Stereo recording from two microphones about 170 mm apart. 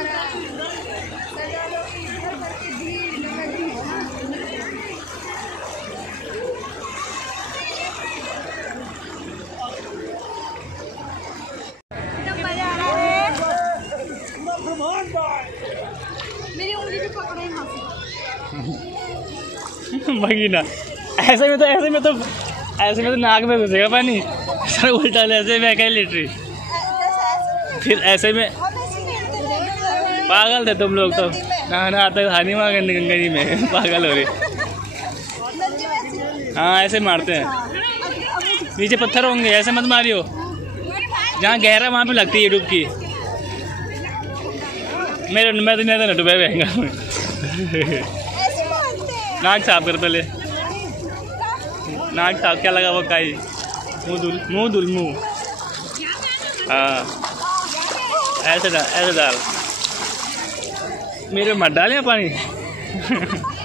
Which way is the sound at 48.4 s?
20° left (ahead or behind).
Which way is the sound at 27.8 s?
10° left (ahead or behind).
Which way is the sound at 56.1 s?
70° left (ahead or behind).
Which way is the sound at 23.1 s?
10° left (ahead or behind).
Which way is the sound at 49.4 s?
5° left (ahead or behind).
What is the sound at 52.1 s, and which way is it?
A man's voice, 10° left (ahead or behind).